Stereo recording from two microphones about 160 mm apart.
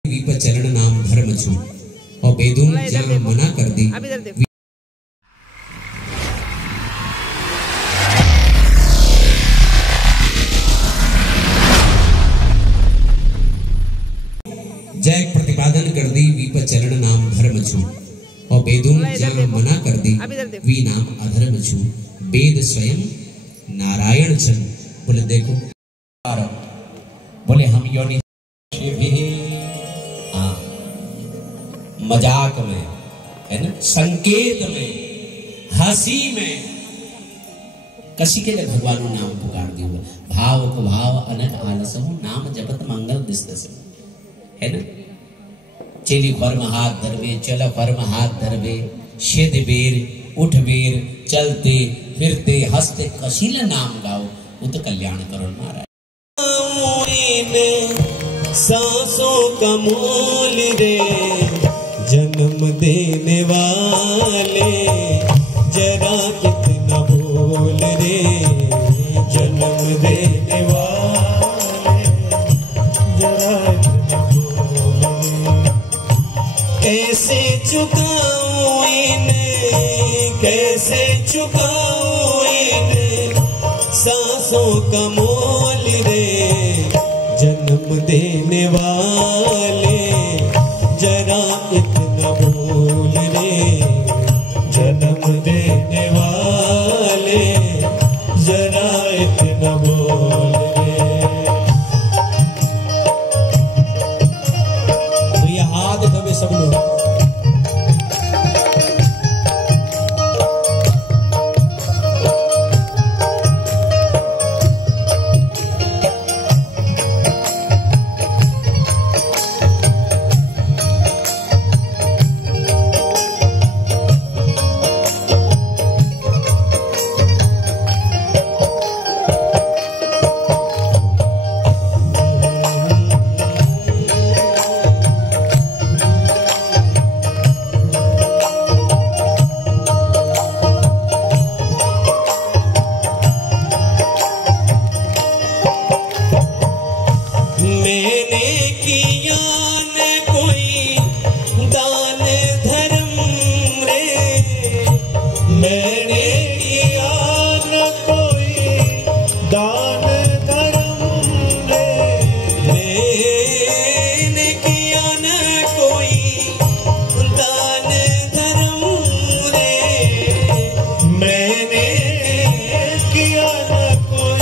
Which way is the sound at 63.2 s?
50° left (ahead or behind).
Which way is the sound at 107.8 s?
90° left.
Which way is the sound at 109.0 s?
80° left.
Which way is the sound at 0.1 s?
90° left.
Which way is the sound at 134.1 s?
90° left.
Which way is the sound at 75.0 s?
50° left (ahead or behind).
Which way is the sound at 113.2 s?
20° left (ahead or behind).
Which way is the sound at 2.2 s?
70° left (ahead or behind).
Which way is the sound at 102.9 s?
50° left (ahead or behind).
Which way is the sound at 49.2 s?
90° left.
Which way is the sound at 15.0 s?
90° left.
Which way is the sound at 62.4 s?
50° left (ahead or behind).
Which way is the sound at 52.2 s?
30° left (ahead or behind).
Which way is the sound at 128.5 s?
30° right (ahead or behind).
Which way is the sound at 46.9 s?
55° left (ahead or behind).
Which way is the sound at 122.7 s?
60° right (ahead or behind).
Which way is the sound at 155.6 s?
45° left (ahead or behind).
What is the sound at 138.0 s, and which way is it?
Music, 50° left (ahead or behind).